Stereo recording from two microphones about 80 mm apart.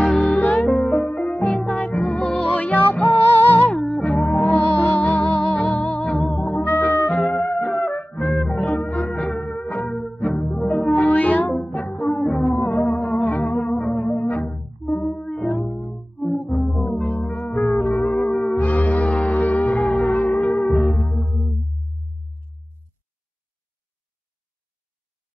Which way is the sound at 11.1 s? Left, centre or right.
Left.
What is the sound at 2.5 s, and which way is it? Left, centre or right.
Music, left.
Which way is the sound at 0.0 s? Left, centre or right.
Centre.